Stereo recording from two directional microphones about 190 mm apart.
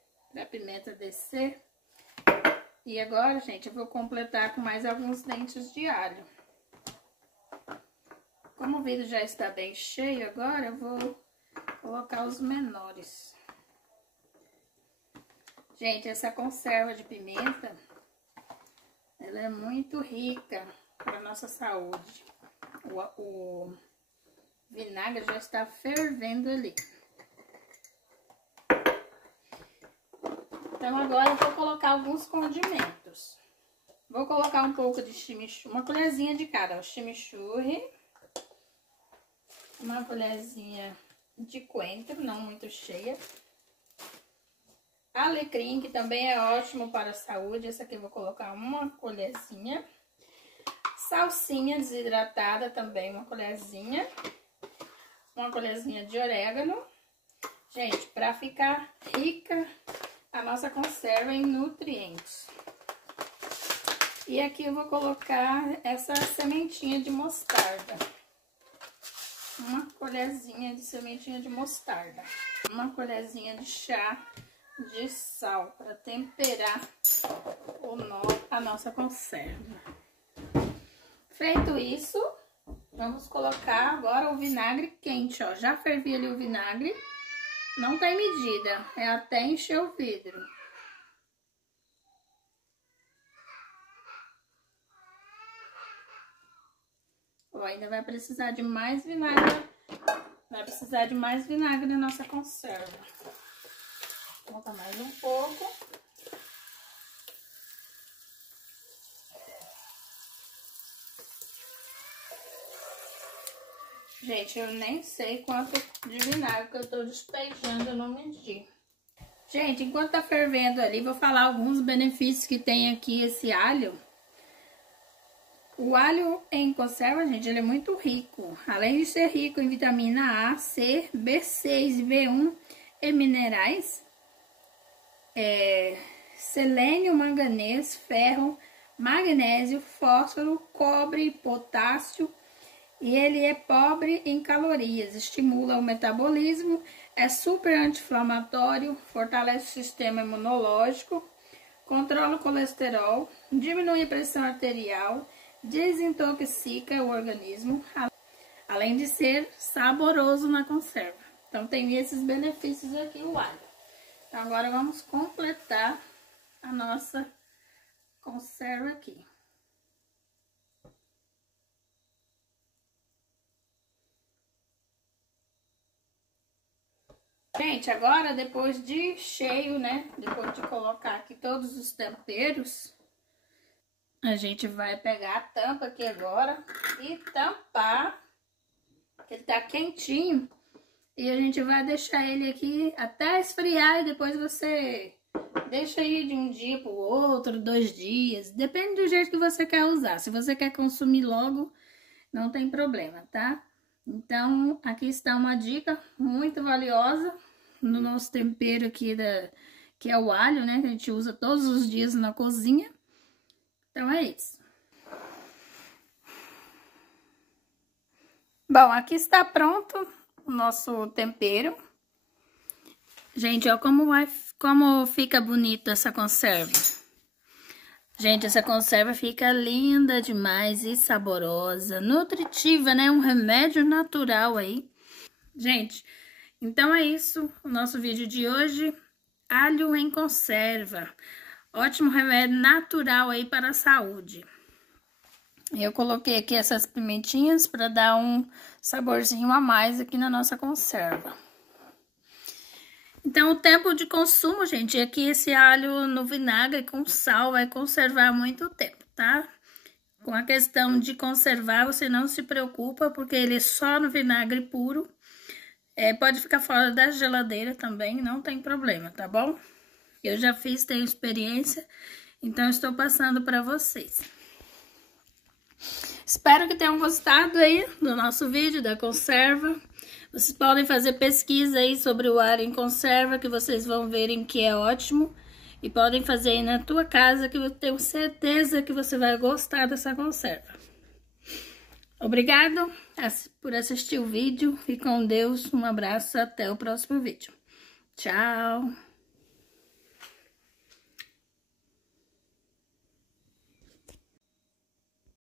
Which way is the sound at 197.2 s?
60° right (ahead or behind).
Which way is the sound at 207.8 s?
65° right (ahead or behind).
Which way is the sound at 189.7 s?
50° right (ahead or behind).